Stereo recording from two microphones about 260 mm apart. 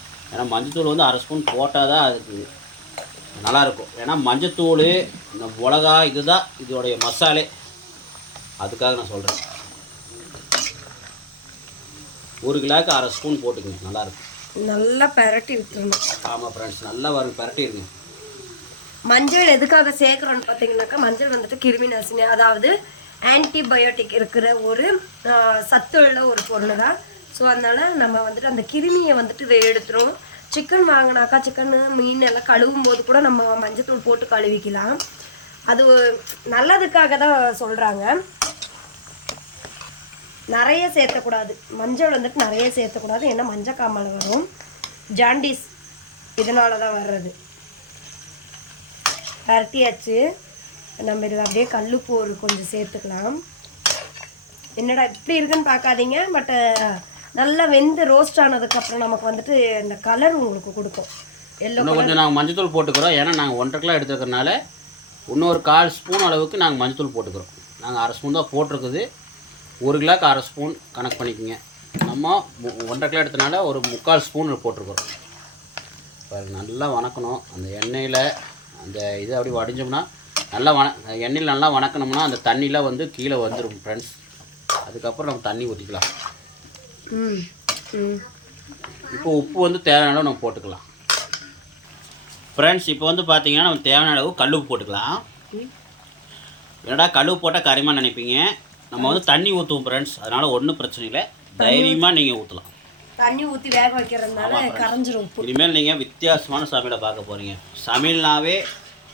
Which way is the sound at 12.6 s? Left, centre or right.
Centre.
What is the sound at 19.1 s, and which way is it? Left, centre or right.
A woman's voice, left.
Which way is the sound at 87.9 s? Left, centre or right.
Left.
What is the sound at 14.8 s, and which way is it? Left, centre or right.
A woman's voice, left.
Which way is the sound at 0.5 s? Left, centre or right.
Centre.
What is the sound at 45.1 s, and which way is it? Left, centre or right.
Speech, left.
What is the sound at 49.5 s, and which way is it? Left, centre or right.
Speech, left.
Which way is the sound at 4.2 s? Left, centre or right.
Centre.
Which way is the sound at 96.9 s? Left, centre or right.
Centre.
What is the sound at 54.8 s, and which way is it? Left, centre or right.
Speech, left.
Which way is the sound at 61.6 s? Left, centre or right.
Left.